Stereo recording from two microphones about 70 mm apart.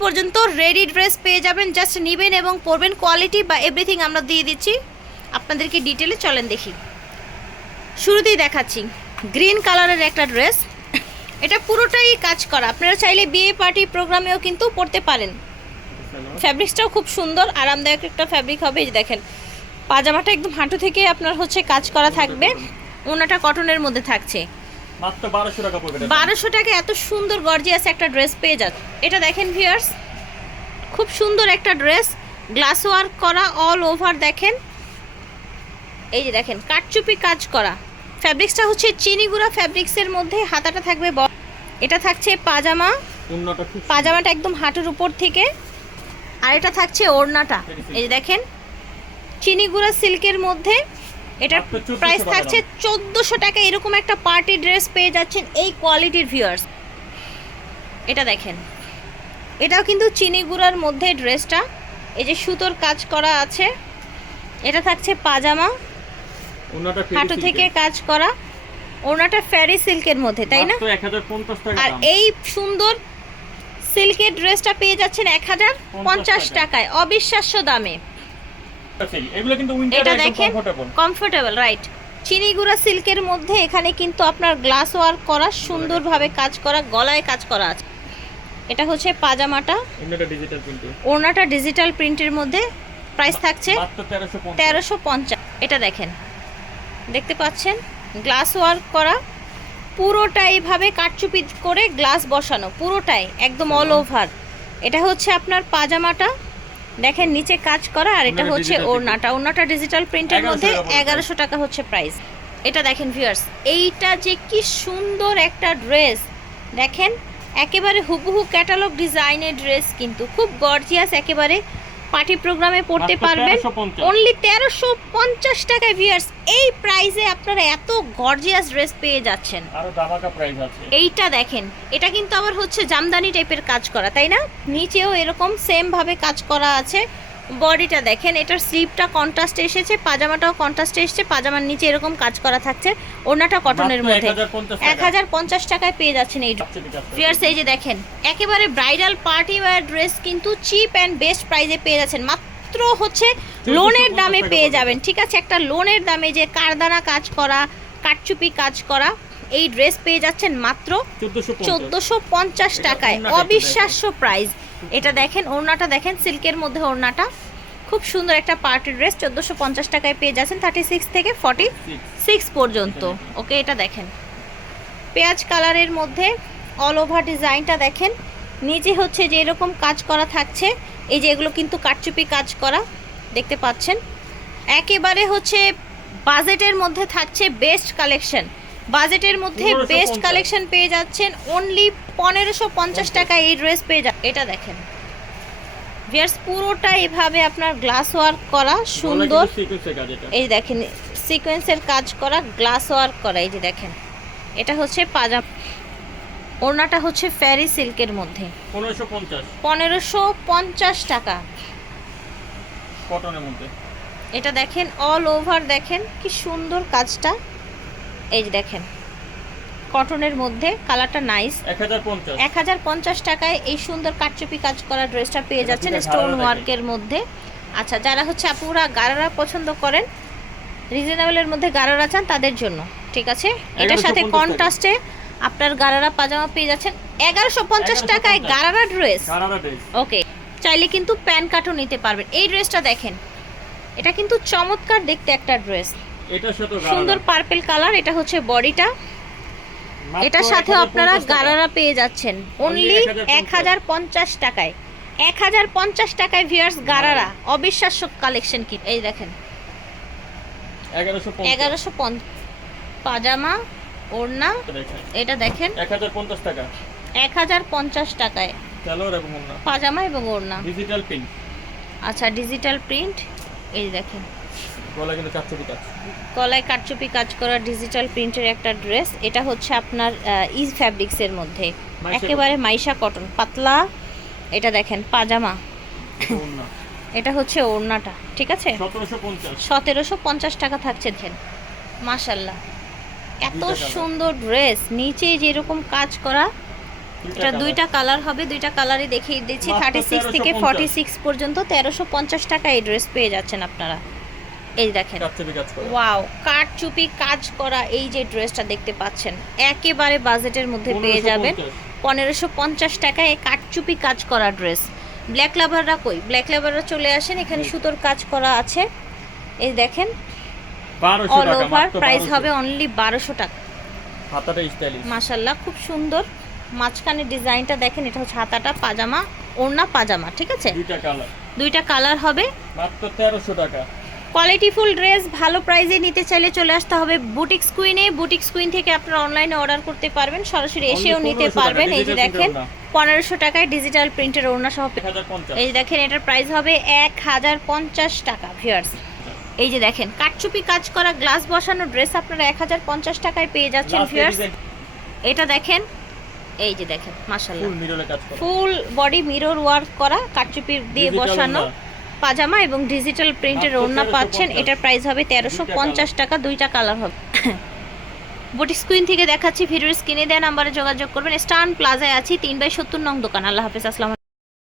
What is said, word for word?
পর্যন্ত ready dress পেয়ে যাবেন, জাস্ট নেবেন এবং পরবেন। কোয়ালিটি বা এভরিথিং আমরা দিয়ে দিচ্ছি আপনাদেরকে ডিটেলে, চলেন দেখি। শুরুতেই দেখাচ্ছি গ্রিন কালারের একটা ড্রেস, এটা পুরোটাই কাজ করা, আপনারা চাইলে বিয়ে পার্টি প্রোগ্রামেও কিন্তু পরতে পারেন। ফ্যাব্রিক্সটাও খুব সুন্দর, আরামদায়ক একটা ফ্যাব্রিক হবে। এই যে দেখেন পাজামাটা একদম হাঁটু থেকে আপনার হচ্ছে কাজ করা থাকবে, ওনাটা কটনের মধ্যে থাকছে, মাত্র বারোশো টাকা পড়বে। বারোশো টাকা এত সুন্দর গর্জিয়াস একটা ড্রেস পেয়ে যাচ্ছে। এটা দেখেন ভিউয়ার্স, খুব সুন্দর একটা ড্রেস, গ্লাস ওয়ার্ক করা অল ওভার। দেখেন এই যে দেখেন কাটচুপি কাজ করা, ফ্যাব্রিক্সটা হচ্ছে চিনিগুড়া ফ্যাব্রিক্সের মধ্যে, হাতাটা থাকবে, এটা থাকছে পাজামা, পাজামাটা একদম হাঁটুর উপর থেকে, আর এটা থাকছে ওড়নাটা। এই যে দেখেন চিনিগুড়া সিল্কের মধ্যে, এটার প্রাইস থাকছে চোদ্দোশো টাকা। এরকম একটা পার্টি ড্রেস পেয়ে যাচ্ছেন এই কোয়ালিটির ভিউয়ার্স। এটা দেখেন এটাও কিন্তু চিনিগুড়ার মধ্যে ড্রেসটা, এই যে সুতোর কাজ করা আছে, এটা থাকছে পাজামা, হাঁটু থেকে কাজ করা, ওড়নাটা ফেরি সিল্কের মধ্যে, তাই না? আর এই সুন্দর সিল্কের ড্রেসটা পেয়ে যাচ্ছেন এক হাজার পঞ্চাশ টাকায়, অবিশ্বাস্য দামে। এটা দেখেন কমফোর্টেবল, রাইট। চিনিগুড়া সিল্কের মধ্যে এখানে কিন্তু আপনার গ্লাস ওয়ার্ক করা, সুন্দরভাবে কাজ করা, গলায় কাজ করা আছে। এটা হচ্ছে পাজামাটা, ওড়নাটা ডিজিটাল প্রিন্টের মধ্যে, প্রাইস থাকছে তেরোশো পঞ্চাশ। এটা দেখেন দেখতে পাচ্ছেন গ্লাস ওয়ার্ক করা, পুরোটাই ভাবে কাটচুপি করে গ্লাস বসানো, পুরোটাই একদম অল ওভার। এটা হচ্ছে আপনার পাজামাটা, দেখেন নিচে কাজ করা, আর এটা হচ্ছে ওড়নাটা, ওড়নাটা ডিজিটাল প্রিন্টের মধ্যে, এগারোশো টাকা হচ্ছে প্রাইস। এটা দেখেন ভিউয়ার্স, এইটা যে কি সুন্দর একটা ড্রেস, দেখেন একেবারে হুবহু ক্যাটালগ ডিজাইনের ড্রেস, কিন্তু খুব গর্জিয়াস, একেবারে পার্টি প্রোগ্রামে পড়তে পারবেন। অনলি তেরোশো পঞ্চাশ টাকায় ভিউয়ার্স, এই প্রাইসে আপনারা এত গর্জিয়াস ড্রেস পেয়ে যাচ্ছেন। আরো দামাকা প্রাইস আছে। এইটা দেখেন, এটা কিন্তু আবার হচ্ছে জামদানি টাইপের কাজ করা, তাই না? নিচেও এরকম সেম ভাবে কাজ করা আছে। বডিটা দেখেন, এটার স্লিভটা কন্ট্রাস্টে এসেছে, পাজামাটাও কন্ট্রাস্টে এসেছে, পাজামার নিচে এরকম কাজ করা থাকছে, ওড়নাটা কটনের মধ্যে, এক হাজার পঞ্চাশ টাকায় পেয়ে যাচ্ছেন এই ভিউয়ার্স। এই যে দেখেন একেবারে ব্রাইডাল পার্টি ওয়্যার ড্রেস কিন্তু চিপ অ্যান্ড বেস্ট প্রাইসে পেয়ে যাচ্ছেন, মাত্র হচ্ছে লোনের দামে পেয়ে যাবেন, ঠিক আছে? একটা লোনের দামে, যে কারদানা কাজ করা, কাটচুপি কাজ করা, এই ড্রেস পেয়ে যাচ্ছেন মাত্র চোদ্দোশো পঞ্চাশ টাকায়, অবিশ্বাস্য প্রাইস। এটা দেখেন ওড়নাটা দেখেন, সিল্কের মধ্যে ওড়নাটা, খুব সুন্দর একটা পার্টি ড্রেস, চোদ্দোশো পঞ্চাশ টাকায় পেয়ে যাচ্ছেন থার্টি সিক্স থেকে ফর্টি সিক্স পর্যন্ত। ওকে, এটা দেখেন পেঁয়াজ কালারের মধ্যে অল ওভার ডিজাইনটা দেখেন, নিচে হচ্ছে যে এরকম কাজ করা থাকছে, এই যে এগুলো কিন্তু কাটচুপি কাজ করা দেখতে পাচ্ছেন, একেবারে হচ্ছে বাজেটের মধ্যে থাকছে বেস্ট কালেকশন, বাজেটের মধ্যে বেস্ট কালেকশন পেয়ে যাচ্ছেন অনলি পনেরোশো পঞ্চাশ টাকায় এই ড্রেস পেয়ে যা। এটা দেখেন ভিউয়ার্স, পুরোটা এভাবে আপনার গ্লাস ওয়ার্ক করা, সুন্দর, এই দেখেন সিকোয়েন্সের কাজ করা, গ্লাস ওয়ার্ক করা, এই যে দেখেন এটা হচ্ছে পাজামা, ওড়নাটা হচ্ছে ফেরি সিল্কের মধ্যে পনেরোশো পঞ্চাশ পনেরোশো পঞ্চাশ টাকা কটনের মধ্যে। এটা দেখেন অল ওভার, দেখেন কি সুন্দর কাজটা, এই যে দেখেন কটনের মধ্যে, কালারটা নাইস। এক হাজার পঞ্চাশ টাকায় এই সুন্দর কাটচুপি কাজ করা ড্রেসটা পেয়ে যাচ্ছেন স্টোন ওয়ার্কের মধ্যে। আচ্ছা, যারা হচ্ছে আপুরা গারারা পছন্দ করেন, রিজনেবলের মধ্যে গারারা চান, তাদের জন্য ঠিক আছে। এটার সাথে কন্ট্রাস্টে আপনার গারারা পাজামা পেয়ে যাচ্ছেন এগারোশো পঞ্চাশ টাকায় গারারা ড্রেস। ওকে, চাইলে কিন্তু প্যান্ট কাটও নিতে পারবেন। এই ড্রেসটা দেখেন, এটা কিন্তু চমৎকার দেখতে একটা ড্রেস, সুন্দর পার্পল কালার। এটা হচ্ছে বডিটা, এটার সাথে আপনারা গারারা পেয়ে যাচ্ছেন অনলি এক হাজার পঞ্চাশ টাকায়। এক হাজার পঞ্চাশ টাকায় ভিউয়ার্স গারারা, অবিশ্বাস্য কালেকশন। কি এই দেখেন এগারোশো পঞ্চাশ পাজামা ওড়না, এটা দেখেন এক হাজার পঞ্চাশ টাকা এক হাজার পঞ্চাশ টাকায় পাজামা এবং ওড়না ডিজিটাল প্রিন্ট। আচ্ছা, ডিজিটাল প্রিন্ট, এই দেখেন গলায় কিন্তু কাটচুপি কাজ, গলায় কাটচুপি কাজ করা ডিজিটাল প্রিন্টের একটা ড্রেস। এটা হচ্ছে আপনার ইজ ফ্যাব্রিক্সের মধ্যে, একেবারে মাইশা কটন, পাতলা। এটা দেখেন পাজামা, এটা হচ্ছে ওড়নাটা, ঠিক আছে সতেরোশো পঞ্চাশ টাকা থাকছে। দেখেন মাশাআল্লাহ, এত সুন্দর ড্রেস, নিচে যেরকম কাজ করা। এটা দুইটা কালার হবে, দুইটা কালারই দেখিয়ে দিচ্ছি, থার্টি সিক্স থেকে ফর্টি সিক্স পর্যন্ত তেরোশো পঞ্চাশ টাকা এই ড্রেস পেয়ে যাচ্ছেন আপনারা। এই দেখেন ওয়াও, কাটচুপি কাজ করা এই যে ড্রেসটা দেখতে পাচ্ছেন, একেবারে বাজেটের মধ্যে পেয়ে যাবেন পনেরোশো পঞ্চাশ টাকায় কাটচুপি কাজ করা ড্রেস। ব্ল্যাক লাভাররা কই? ব্ল্যাক লাভাররা চলে আসেন, এখানে সুতোর কাজ করা আছে। এই দেখেন অল ওভার, প্রাইস হবে অনলি বারোশো টাকা। হাতাটা স্টাইলিশ মাশাআল্লাহ, খুব সুন্দর। মাঝখানে ডিজাইনটা দেখেন, এটা হচ্ছে হাতাটা, পাজামা ওড়না পাজামা, ঠিক আছে দুইটা কালার, দুইটা কালার হবে মাত্র তেরোশো টাকা। কোয়ালিটিফুল ড্রেস ভালো প্রাইসে নিতে চাইলে চলে আসতে হবে বুটিক্স কুইনে। বুটিক্স কুইন থেকে আপনারা অনলাইনে অর্ডার করতে পারবেন, সরাসরি এসেও নিতে পারবেন। এই যে দেখেন পনেরোশো টাকায় ডিজিটাল প্রিন্টের ওড়না সহ। এই দেখেন এটার প্রাইস হবে এক হাজার পঞ্চাশ টাকা ভিউয়ার্স। এই যে দেখেন কাটচুপি কাজ করা গ্লাস বসানো ড্রেস আপনারা এক হাজার পঞ্চাশ টাকায় পেয়ে যাচ্ছেন ভিউয়ার্স। এটা দেখেন, এই যে দেখেন মাশাআল্লাহ ফুল বডি মিরর ওয়ার্ক করা কাটচুপি দিয়ে বসানো পাজামা এবং ডিজিটাল প্রিন্টের ওড়না পাচ্ছেন। এটার প্রাইস হবে তেরোশো পঞ্চাশ টাকা, দুইটা কালার হবে। বুটিক্স কুইন থেকে দেখাচ্ছি, ভিডিওর স্ক্রিনে দেওয়া নাম্বারে যোগাযোগ করবেন। স্টান প্লাজায় আছি, তিন বাই সত্তর নং দোকান। আল্লাহ হাফেজ, আসসালামু আলাইকুম।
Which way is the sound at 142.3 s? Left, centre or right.
Left.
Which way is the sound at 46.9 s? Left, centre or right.
Left.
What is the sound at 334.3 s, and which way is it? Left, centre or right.
A woman's voice, centre.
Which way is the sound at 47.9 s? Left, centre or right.
Centre.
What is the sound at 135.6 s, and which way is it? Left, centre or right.
Speech, centre.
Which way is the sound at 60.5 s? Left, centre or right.
Centre.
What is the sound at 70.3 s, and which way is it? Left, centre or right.
Speech, left.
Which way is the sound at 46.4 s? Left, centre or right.
Left.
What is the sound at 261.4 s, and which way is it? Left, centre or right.
Speech, centre.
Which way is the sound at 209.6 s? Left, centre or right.
Centre.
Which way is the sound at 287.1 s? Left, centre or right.
Left.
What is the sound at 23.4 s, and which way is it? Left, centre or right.
A woman's voice, centre.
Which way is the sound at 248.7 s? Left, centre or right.
Left.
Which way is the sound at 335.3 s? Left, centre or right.
Left.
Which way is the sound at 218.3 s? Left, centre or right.
Left.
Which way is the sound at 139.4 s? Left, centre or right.
Centre.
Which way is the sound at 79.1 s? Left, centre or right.
Centre.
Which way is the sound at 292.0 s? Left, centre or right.
Centre.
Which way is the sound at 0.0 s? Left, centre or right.
Centre.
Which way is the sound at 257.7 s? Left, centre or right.
Left.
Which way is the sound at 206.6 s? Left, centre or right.
Left.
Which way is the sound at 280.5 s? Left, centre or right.
Left.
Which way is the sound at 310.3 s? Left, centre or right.
Left.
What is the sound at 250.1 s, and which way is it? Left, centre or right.
Speech, left.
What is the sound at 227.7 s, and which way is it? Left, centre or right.
A woman's voice, centre.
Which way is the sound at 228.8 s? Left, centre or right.
Centre.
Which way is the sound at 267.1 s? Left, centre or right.
Left.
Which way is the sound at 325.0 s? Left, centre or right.
Centre.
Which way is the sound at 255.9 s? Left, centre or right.
Centre.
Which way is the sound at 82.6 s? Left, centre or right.
Left.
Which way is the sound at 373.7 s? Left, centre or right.
Centre.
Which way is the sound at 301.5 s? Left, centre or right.
Left.